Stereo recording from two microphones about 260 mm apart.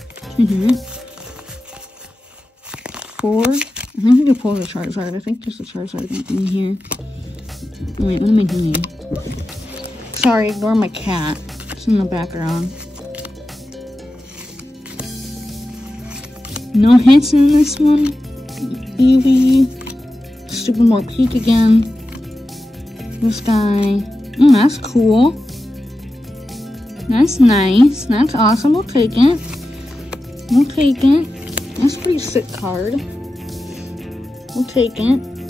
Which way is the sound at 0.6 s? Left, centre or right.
Centre.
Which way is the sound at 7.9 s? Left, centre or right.
Left.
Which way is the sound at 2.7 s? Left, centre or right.
Centre.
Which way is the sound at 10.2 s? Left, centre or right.
Centre.